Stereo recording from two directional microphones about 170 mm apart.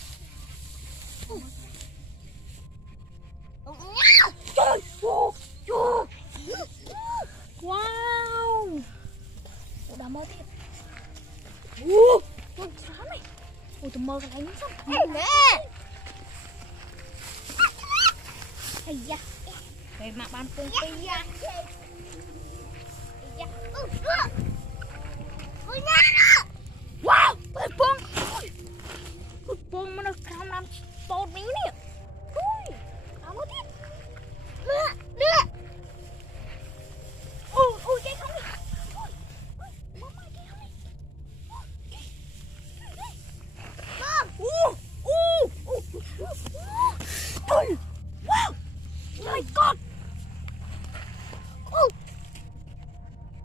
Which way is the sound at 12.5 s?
20° right (ahead or behind).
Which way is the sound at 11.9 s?
35° right (ahead or behind).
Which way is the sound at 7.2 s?
30° right (ahead or behind).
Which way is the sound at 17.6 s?
30° right (ahead or behind).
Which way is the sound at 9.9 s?
30° right (ahead or behind).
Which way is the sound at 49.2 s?
15° left (ahead or behind).